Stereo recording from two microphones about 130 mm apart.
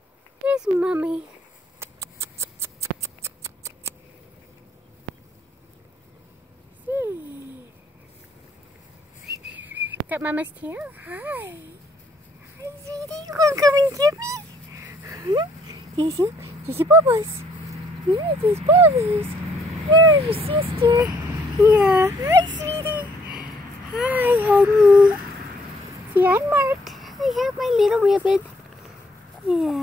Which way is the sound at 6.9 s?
15° right (ahead or behind).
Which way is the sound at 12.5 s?
25° right (ahead or behind).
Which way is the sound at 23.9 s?
10° right (ahead or behind).